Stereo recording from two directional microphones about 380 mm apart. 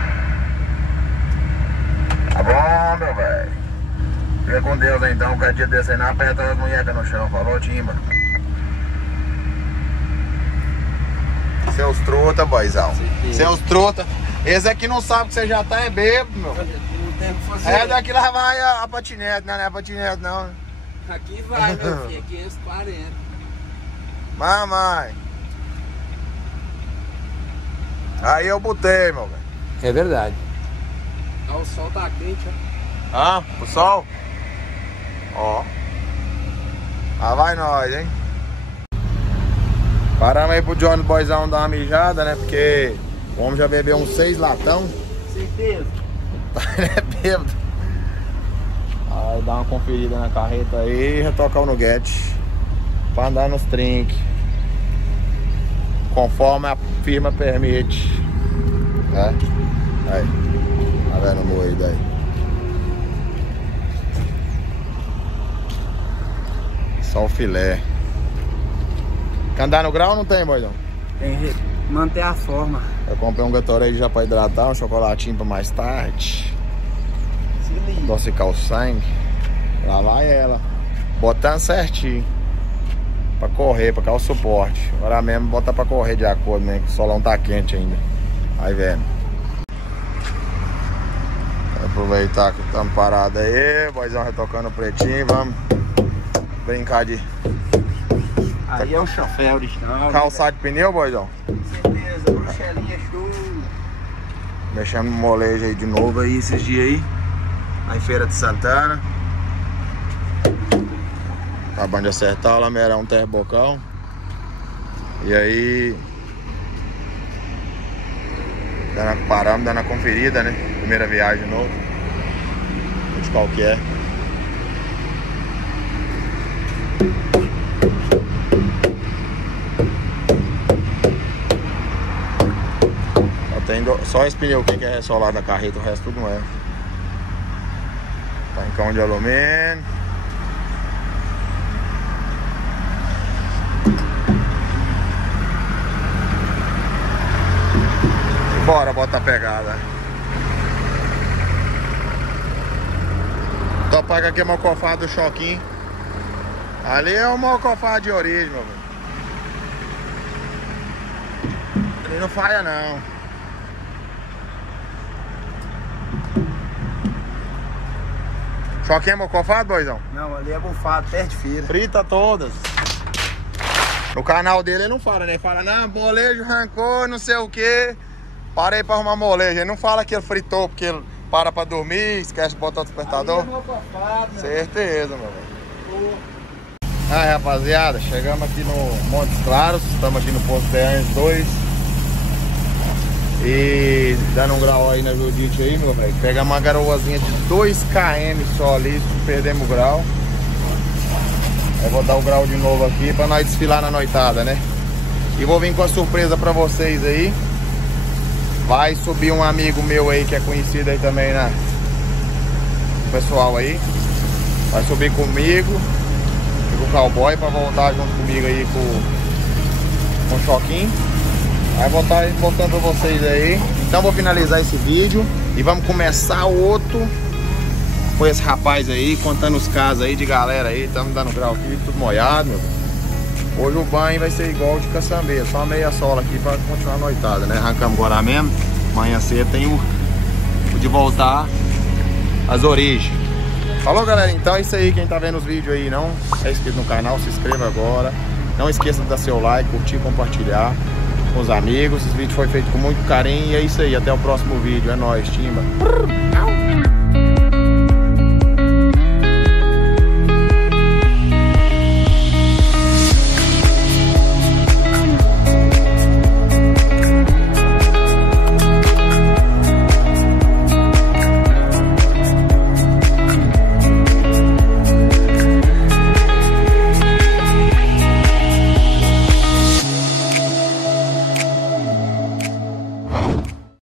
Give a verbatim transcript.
Tá bom, meu velho. Fica com Deus então, cada dia desse aí não aperta as munhecas no chão. Falou, timba. Seus trota, boizão. Seus trota. Esse aqui não sabe que você já tá é bêbado, meu. Não tem o que fazer. É, daqui lá vai a, a patinete, né? Não é a patinete, não. Aqui vai, meu filho. quinhentos e quarenta. Mamãe. Aí eu botei, meu velho. É verdade. Ah, o sol tá quente, ó. Ah, o sol? Ó. Lá vai nós, hein? Paramos aí pro Johnny Boyzão dar uma mijada, né? Porque o homem já bebeu uns seis latão. Certeza. Ele é bêbado. Aí dá uma conferida na carreta aí e retocar o nuguete pra andar nos trinques, conforme a firma permite. É? Aí. Tá vendo o moído aí? Só o filé. Quer andar no grau ou não tem, Boizão? Tem que manter a forma. Eu comprei um Gatorade já pra hidratar, um chocolatinho pra mais tarde. Adocicar o sangue. Lá vai ela. Botando certinho. Pra correr, pra cá o suporte. Agora mesmo bota pra correr de acordo, né? Que o solão tá quente ainda. Aí vendo. Vou aproveitar que estamos parados aí. Boizão retocando o pretinho. Vamos brincar de... Aí é o chofé original. Calçado de pneu, Boizão? Com certeza, bruxelinha show. Deixando o molejo aí de novo aí esses dias aí. Lá em Feira de Santana. Acabando de acertar o lameirão terbocão. E aí dando, paramos, dando a conferida, né? Primeira viagem de novo. De qual que é. Tem do... Só esse pneu aqui que é ressolado na carreta, o resto tudo não é. Tancão de alumínio. Bora botar a pegada. Tô paga aqui o mocofado do choquinho. Ali é o mocofado de origem, meu velho. Ali não falha não. Choquinho é mocofado, Boizão? Não, ali é bufado, perto de feira. Frita todas. No canal dele ele não fala, né? Ele fala, não, molejo arrancou, não sei o que. Parei pra arrumar molejo. Ele não fala que ele fritou porque ele para pra dormir, esquece de botar o despertador. Ali é mocofado, né? Certeza, meu velho. Aí, rapaziada, chegamos aqui no Montes Claros. Estamos aqui no posto B R dois. E dando um grau aí na Judite aí, meu velho. Pegamos uma garoazinha de dois quilômetros só ali, perdemos o grau. Aí vou dar o grau de novo aqui pra nós desfilar na noitada, né? E vou vir com a surpresa pra vocês aí. Vai subir um amigo meu aí que é conhecido aí também, né? O pessoal aí. Vai subir comigo e com o cowboy pra voltar junto comigo aí com, com o Choquinho. Aí vou estar voltando pra vocês aí. Então vou finalizar esse vídeo e vamos começar outro com esse rapaz aí, contando os casos aí de galera aí. Estamos dando grau aqui, tudo molhado, meu. Hoje o banho vai ser igual de caçambeira, só meia sola aqui pra continuar a noitada, né? Arrancamos agora mesmo. Amanhã cedo tem o, o de voltar às origens. Falou, galera, então é isso aí. Quem tá vendo os vídeos aí, não é inscrito no canal, se inscreva agora. Não esqueça de dar seu like, curtir, compartilhar com os amigos. Esse vídeo foi feito com muito carinho e é isso aí. Até o próximo vídeo. É nóis, timba.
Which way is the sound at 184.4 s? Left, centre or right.
Left.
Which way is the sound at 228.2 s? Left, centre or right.
Centre.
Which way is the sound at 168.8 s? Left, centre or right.
Centre.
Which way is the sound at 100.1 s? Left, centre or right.
Centre.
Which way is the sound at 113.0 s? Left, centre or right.
Right.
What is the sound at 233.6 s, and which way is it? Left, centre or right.
Speech, centre.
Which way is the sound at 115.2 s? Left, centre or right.
Right.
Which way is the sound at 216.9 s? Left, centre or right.
Centre.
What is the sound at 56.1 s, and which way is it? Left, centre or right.
Speech, centre.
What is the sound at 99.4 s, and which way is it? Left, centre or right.
Speech, left.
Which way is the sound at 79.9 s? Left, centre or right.
Centre.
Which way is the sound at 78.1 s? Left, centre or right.
Centre.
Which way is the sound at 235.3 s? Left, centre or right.
Centre.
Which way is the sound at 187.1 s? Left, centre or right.
Centre.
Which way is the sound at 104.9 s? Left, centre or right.
Centre.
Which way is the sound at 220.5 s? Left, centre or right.
Centre.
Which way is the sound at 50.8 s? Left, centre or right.
Centre.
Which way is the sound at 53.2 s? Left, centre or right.
Centre.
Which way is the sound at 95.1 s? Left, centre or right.
Centre.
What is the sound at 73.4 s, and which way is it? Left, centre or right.
Speech, centre.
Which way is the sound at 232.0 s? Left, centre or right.
Centre.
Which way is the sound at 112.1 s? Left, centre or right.
Centre.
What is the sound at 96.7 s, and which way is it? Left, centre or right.
Speech, centre.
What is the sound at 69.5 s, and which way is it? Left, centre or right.
Speech, centre.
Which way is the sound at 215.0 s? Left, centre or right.
Centre.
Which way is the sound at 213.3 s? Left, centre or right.
Centre.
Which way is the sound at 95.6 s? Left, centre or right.
Right.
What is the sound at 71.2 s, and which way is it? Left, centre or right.
Speech, centre.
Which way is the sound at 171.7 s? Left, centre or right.
Centre.